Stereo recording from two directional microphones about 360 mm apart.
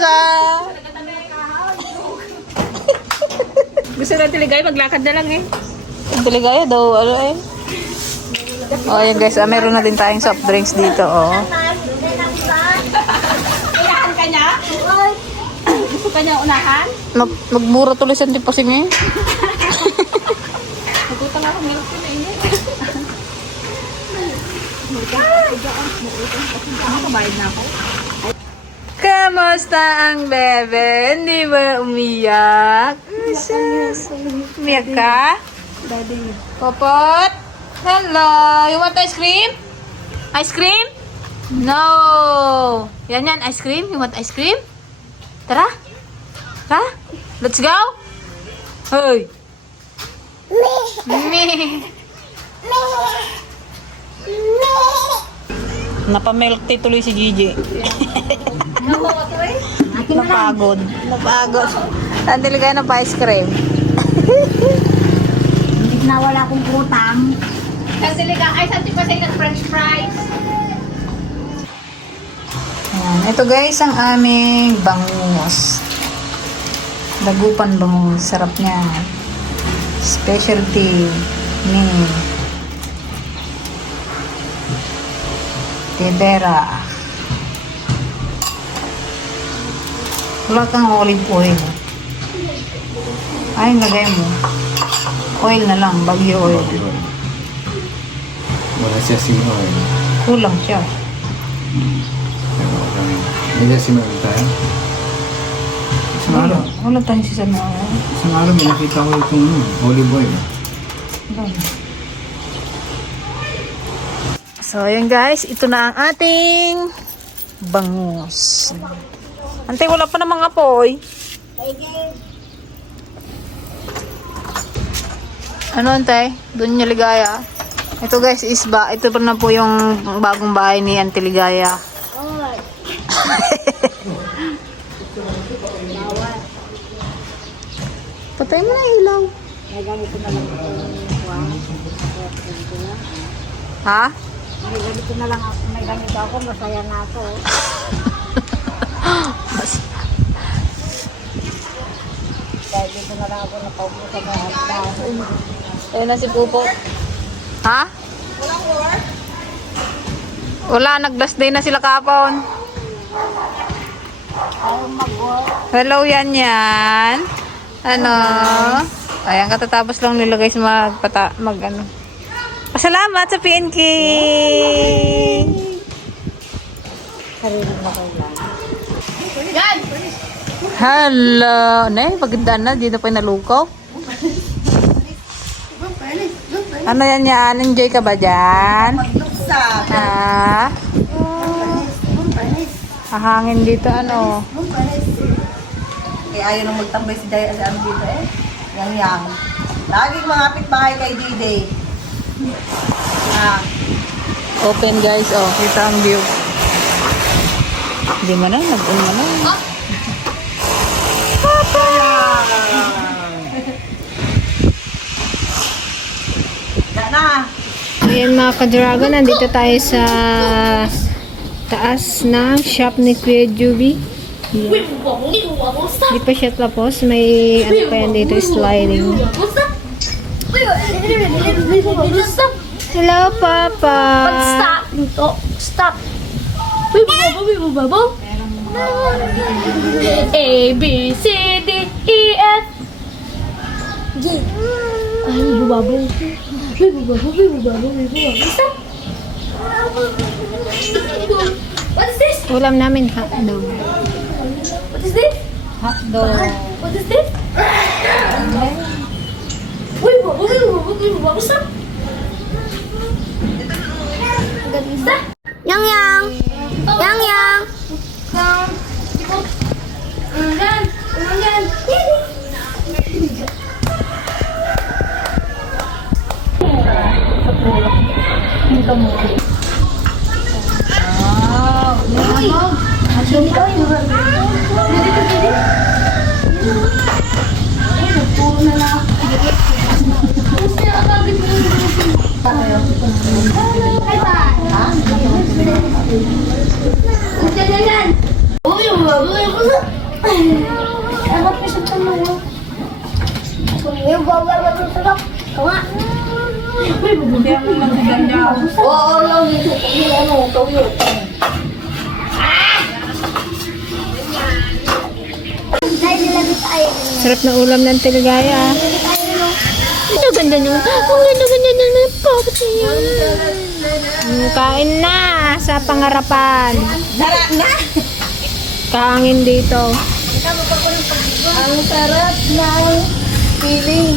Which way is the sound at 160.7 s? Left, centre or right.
Centre.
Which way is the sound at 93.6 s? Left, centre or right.
Centre.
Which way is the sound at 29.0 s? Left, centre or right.
Centre.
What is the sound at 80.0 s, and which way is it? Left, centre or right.
Speech, centre.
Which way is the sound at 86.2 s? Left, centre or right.
Centre.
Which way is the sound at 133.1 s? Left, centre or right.
Centre.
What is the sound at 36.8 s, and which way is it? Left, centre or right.
Speech, centre.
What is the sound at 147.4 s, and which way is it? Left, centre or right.
Speech, centre.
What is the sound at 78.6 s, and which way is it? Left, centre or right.
Speech, centre.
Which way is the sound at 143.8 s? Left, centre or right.
Centre.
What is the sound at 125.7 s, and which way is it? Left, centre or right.
A woman's voice, centre.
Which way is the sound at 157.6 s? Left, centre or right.
Centre.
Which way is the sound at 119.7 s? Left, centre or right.
Centre.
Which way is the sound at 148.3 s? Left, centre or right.
Centre.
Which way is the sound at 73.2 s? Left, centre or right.
Centre.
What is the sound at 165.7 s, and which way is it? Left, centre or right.
A woman's voice, centre.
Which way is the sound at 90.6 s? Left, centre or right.
Centre.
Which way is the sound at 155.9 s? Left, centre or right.
Centre.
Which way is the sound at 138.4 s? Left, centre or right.
Centre.